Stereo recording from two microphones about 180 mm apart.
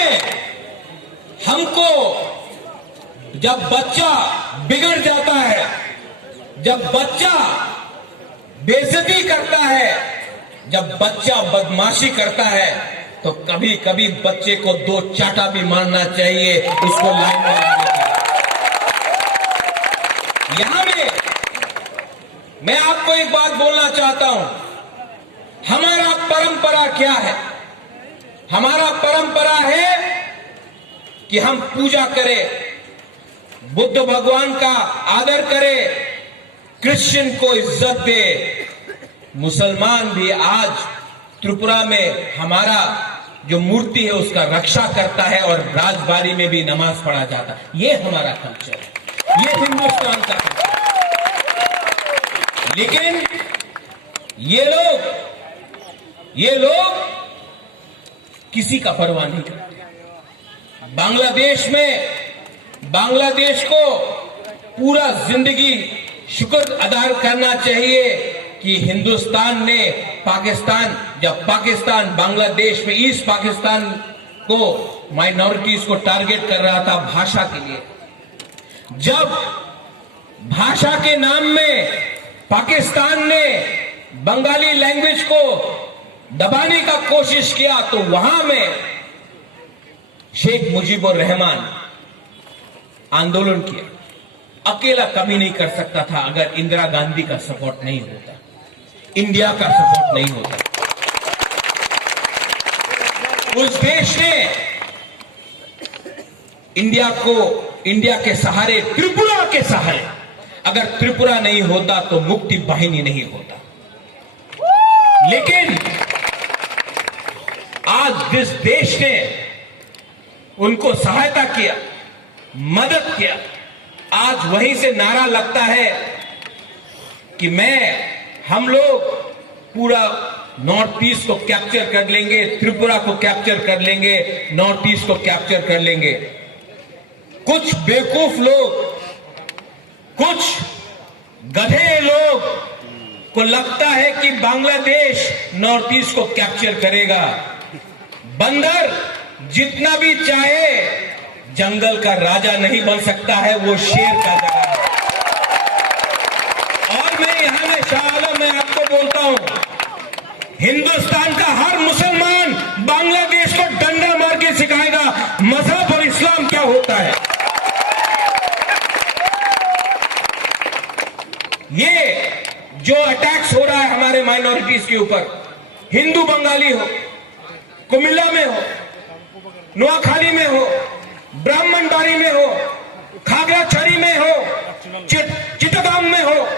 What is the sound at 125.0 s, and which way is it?
A man's voice, 40° right (ahead or behind).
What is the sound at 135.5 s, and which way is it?
A man's voice, 70° right (ahead or behind).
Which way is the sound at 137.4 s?
70° right (ahead or behind).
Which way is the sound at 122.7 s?
50° right (ahead or behind).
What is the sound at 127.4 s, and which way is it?
A man's voice, 45° right (ahead or behind).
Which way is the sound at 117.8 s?
45° right (ahead or behind).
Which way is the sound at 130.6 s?
50° right (ahead or behind).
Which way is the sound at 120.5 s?
45° right (ahead or behind).